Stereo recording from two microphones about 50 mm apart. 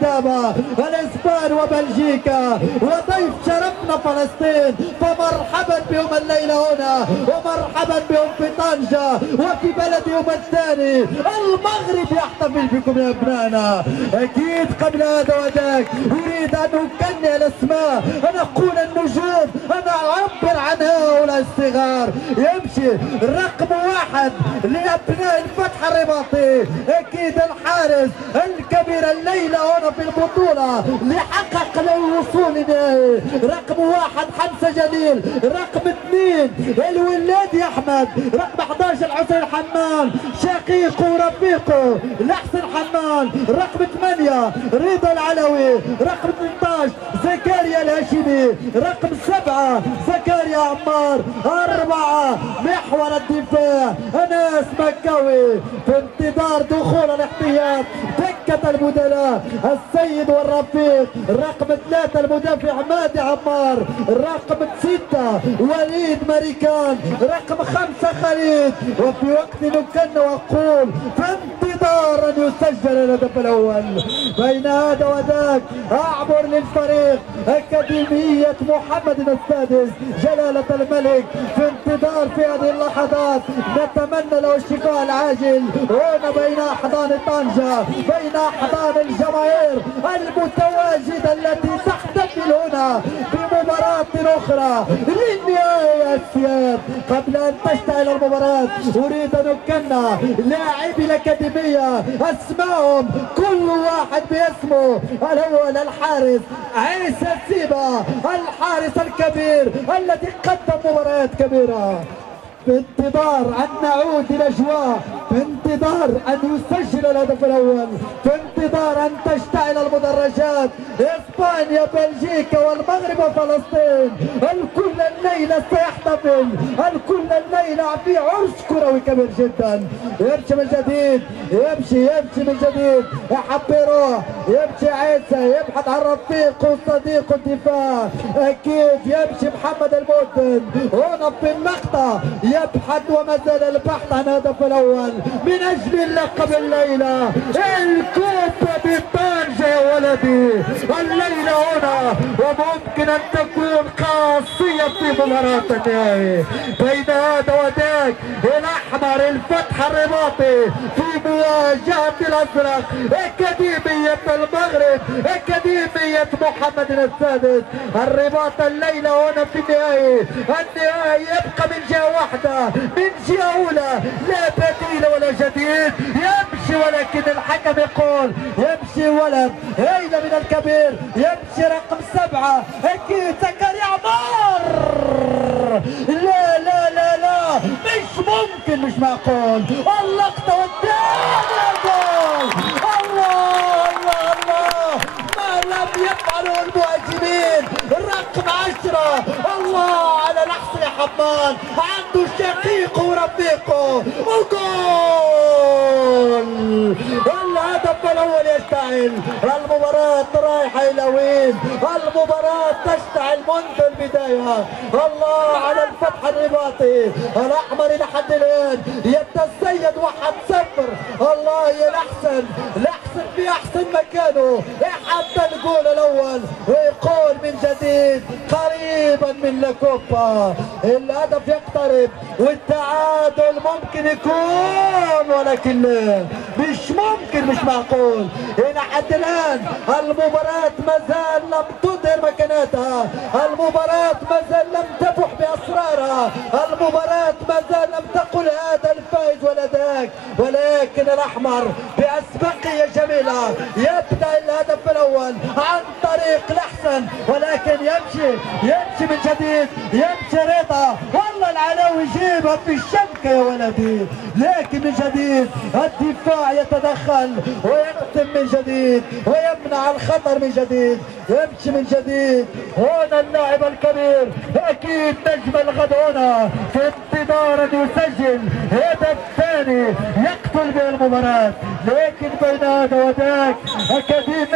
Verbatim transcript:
الاسبان وبلجيكا وضيف شرفنا فلسطين، فمرحبا بهم الليله هنا ومرحبا بهم في طنجه وفي بلدهم الثاني المغرب يحتفل بكم يا ابنائنا. اكيد قبل هذا وذاك اريد ان اكني الاسماء، ان اقول النجوم، ان اعبر عن هؤلاء الصغار. يمشي رقم واحد لابناء الفتح الرباطي، اكيد الحارس الكبير الليله هنا في البطوله اللي حقق للوصول للنهائي، رقم واحد حمزه جليل، رقم اثنين الولادي احمد، رقم احد عشر حسين حمان شقيقه ورفيقه لحسن حمان، رقم ثمانية رضا العلوي، رقم ثمانية عشر زكريا الهاشمي، رقم سبعة زكريا عمار، أربعة محور الدفاع أناس مكاوي. في انتظار دخول الاحتياط دكة البدلاء السيد والرفيق، رقم ثلاثة المدافع مادي عمار، رقم ستة وليد ماريكان، رقم خمسة خالد. وفي وقت نكن وأقول في انتظار أن يسجل الهدف الأول. بين هذا وذاك أعبر للفريق أكاديمية محمد السادس جلالة الملك في انتظار في هذه اللحظات، نتمنى له الشفاء العاجل هنا بين أحضان طنجة، بين أحضان الجماهير المتواجدة التي تحتفل هنا بمباراة أخرى للنهاية السياد. قبل أن تشتعل المباراة أريد أن أكنى لاعبي الأكاديمية أسمائهم كل واحد باسمه. الأول الحارس عيسى السيبا، الحارس الكبير الذي قدم مباريات كبيرة. في انتظار أن نعود إلى الأجواء، في انتظار أن يسجل الهدف الأول، في انتظار أن تشتعل المدرجات. إسبانيا بلجيكا والمغرب وفلسطين، الكل الليلة سيحتفل، الكل الليلة في عرس كروي كبير جدا. يمشي من جديد، يمشي يمشي من جديد، يحب يروح، يمشي عيسى يبحث عن رفيقه وصديقه الدفاع. أكيد يمشي محمد المؤذن هنا في المقطع يبحث وما زال البحث عن الهدف الاول من اجل اللقب الليله. الكوبا بطنجه يا ولدي الليله هنا، وممكن ان تكون قاسيه في مباراه النهائي. بين هذا وذاك الاحمر الفتح الرباطي في مواجهه الازرق اكاديميه المغرب اكاديميه محمد السادس. الرباط الليله هنا في النهائي، النهائي يبقى من جهه واحده، من جهة أولى لا بديل ولا جديد. يمشي ولكن الحكم يقول يمشي ولد هيلة من الكبير، يمشي رقم سبعة أكيد زكريا عمار. لا لا لا لا مش ممكن، مش معقول. اللقطة والثاني الجول. الله الله الله ما لم يفعله المهاجمين. رقم عشرة الله على لحظة حمان، عنده شقيقه ورفيقه وجول. الهدف الاول يشتعل. المباراة رايحة الى وين؟ المباراة تشتعل منذ البداية. الله على الفتح الرباطي الاحمر الى حد الان يتسيد واحد صفر. الله يا لحسن لحسن في احسن مكانه حتى الجول الاول، ويقول من جديد قريبا من لاكوبا. الهدف يقترب والتعادل ممكن يكون، ولكن مش ممكن، مش معقول. الى حد الان المباراة ما زال لم تظهر مكانتها، المباراة ما زال لم تفح باسرارها، المباراة ما زال لم تقل هذا الفائز ولا ذاك، ولكن الاحمر باسبقية جميلة يبدا الهدف الاول عن طريق لحسن، ولكن يمشي يمشي من جديد، يمشي رضا. والله العلوي يجيبها في الشبكة يا ولدي، لكن من جديد الدفاع يتدخل ويقتل من جديد ويمنع الخطر من جديد. يمشي من جديد هنا اللاعب الكبير اكيد نجم الغد هنا في انتظار ان يسجل هدف ثاني يقتل به المباراة، لكن بين هذا وذاك اكاديمي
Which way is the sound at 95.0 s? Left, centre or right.
Left.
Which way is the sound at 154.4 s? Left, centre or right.
Centre.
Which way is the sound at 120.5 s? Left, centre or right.
Left.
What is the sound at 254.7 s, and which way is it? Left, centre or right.
A man's voice, left.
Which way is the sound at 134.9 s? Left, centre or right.
Left.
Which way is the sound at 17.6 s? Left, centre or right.
Centre.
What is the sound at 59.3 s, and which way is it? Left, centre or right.
A man's voice, centre.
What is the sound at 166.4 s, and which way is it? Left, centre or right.
A man's voice, centre.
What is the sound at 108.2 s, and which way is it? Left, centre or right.
A man's voice, left.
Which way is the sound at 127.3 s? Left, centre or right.
Left.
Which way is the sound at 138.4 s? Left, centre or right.
Left.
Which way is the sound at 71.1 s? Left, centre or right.
Left.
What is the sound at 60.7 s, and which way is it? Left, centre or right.
A man's voice, left.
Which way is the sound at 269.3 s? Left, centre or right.
Centre.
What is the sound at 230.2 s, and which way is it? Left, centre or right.
Speech, right.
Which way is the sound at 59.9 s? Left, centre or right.
Centre.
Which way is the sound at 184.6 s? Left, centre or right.
Centre.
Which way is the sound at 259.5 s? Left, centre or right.
Centre.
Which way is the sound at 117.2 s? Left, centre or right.
Left.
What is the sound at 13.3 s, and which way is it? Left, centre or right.
A man's voice, left.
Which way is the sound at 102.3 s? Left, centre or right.
Right.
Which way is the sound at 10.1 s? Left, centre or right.
Left.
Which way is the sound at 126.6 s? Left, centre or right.
Centre.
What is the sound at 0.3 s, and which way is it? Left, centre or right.
A man's voice, centre.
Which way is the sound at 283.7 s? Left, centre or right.
Centre.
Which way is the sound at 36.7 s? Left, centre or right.
Centre.